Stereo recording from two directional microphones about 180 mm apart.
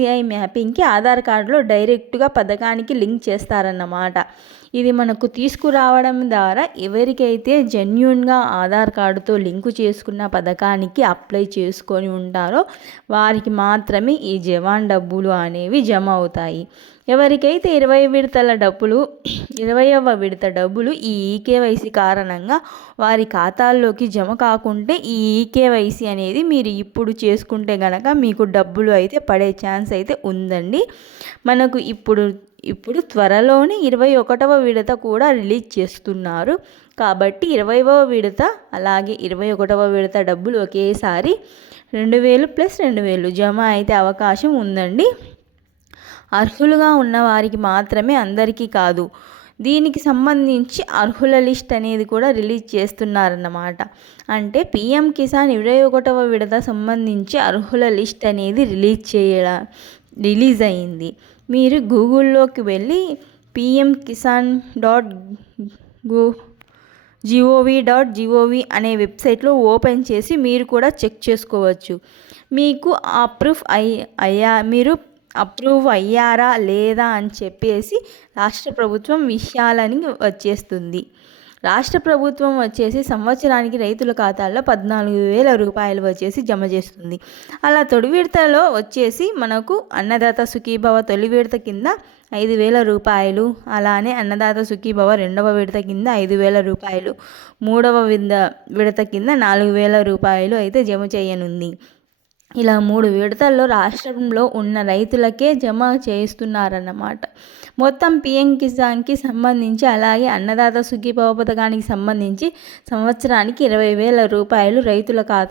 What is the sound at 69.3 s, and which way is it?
Speech, 50° right (ahead or behind).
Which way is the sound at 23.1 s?
45° right (ahead or behind).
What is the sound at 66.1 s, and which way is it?
Speech, 50° right (ahead or behind).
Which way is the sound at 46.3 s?
50° right (ahead or behind).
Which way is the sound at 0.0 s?
40° right (ahead or behind).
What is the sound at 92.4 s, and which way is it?
A woman's voice, 45° right (ahead or behind).